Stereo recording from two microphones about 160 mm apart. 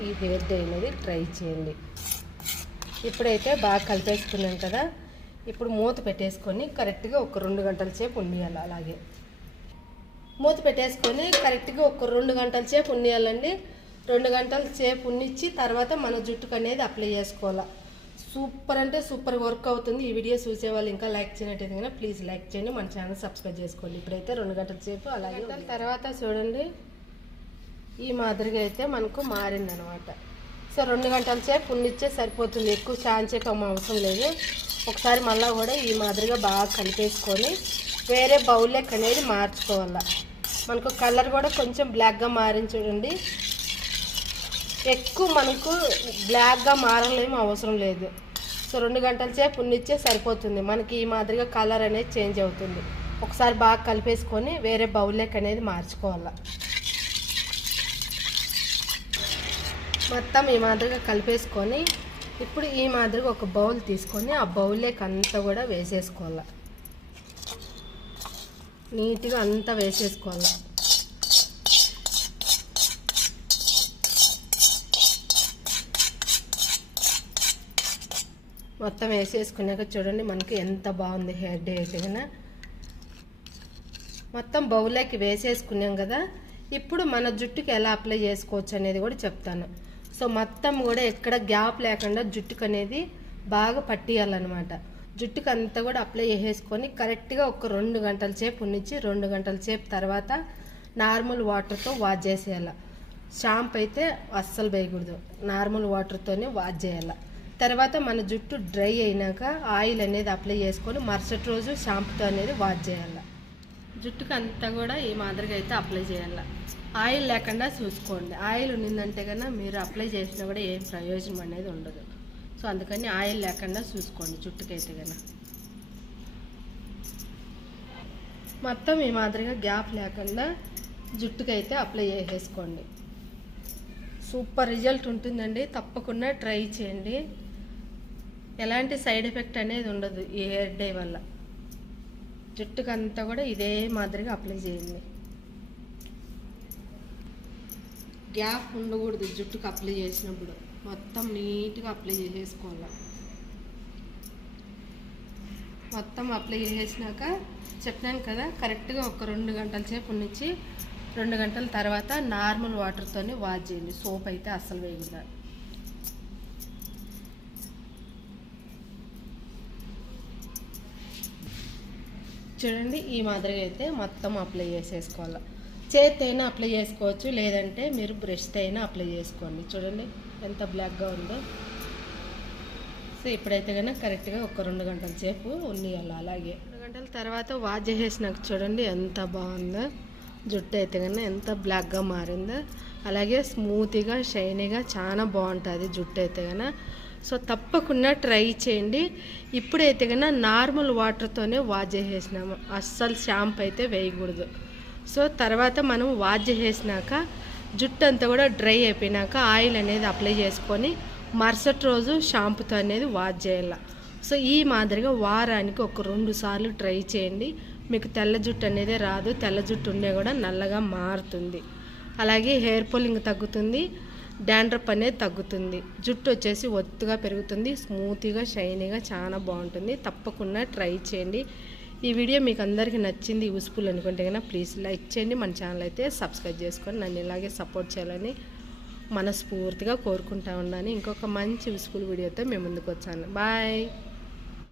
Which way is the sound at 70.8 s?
35° right (ahead or behind).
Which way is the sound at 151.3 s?
10° right (ahead or behind).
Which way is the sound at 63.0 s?
15° left (ahead or behind).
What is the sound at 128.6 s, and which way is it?
A woman's voice, 10° left (ahead or behind).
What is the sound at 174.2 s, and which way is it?
A woman's voice, 5° left (ahead or behind).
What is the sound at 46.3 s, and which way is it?
A woman's voice, 15° left (ahead or behind).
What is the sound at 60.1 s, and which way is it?
Speech, 25° left (ahead or behind).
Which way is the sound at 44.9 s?
10° left (ahead or behind).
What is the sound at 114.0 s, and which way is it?
A woman's voice, 10° right (ahead or behind).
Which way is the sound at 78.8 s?
20° left (ahead or behind).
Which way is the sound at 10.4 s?
30° left (ahead or behind).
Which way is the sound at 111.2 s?
15° left (ahead or behind).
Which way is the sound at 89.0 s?
15° left (ahead or behind).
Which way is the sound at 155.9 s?
20° right (ahead or behind).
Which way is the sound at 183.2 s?
40° left (ahead or behind).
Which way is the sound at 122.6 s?
10° right (ahead or behind).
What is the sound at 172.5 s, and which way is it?
A woman's voice, 55° left (ahead or behind).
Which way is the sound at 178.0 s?
40° left (ahead or behind).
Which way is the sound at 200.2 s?
10° right (ahead or behind).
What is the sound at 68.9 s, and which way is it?
A woman's voice, 15° left (ahead or behind).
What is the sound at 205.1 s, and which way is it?
A woman's voice, 10° right (ahead or behind).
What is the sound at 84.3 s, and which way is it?
A woman's voice, 20° left (ahead or behind).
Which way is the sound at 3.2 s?
20° left (ahead or behind).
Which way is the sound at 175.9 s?
20° left (ahead or behind).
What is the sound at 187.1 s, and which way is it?
Speech, 15° right (ahead or behind).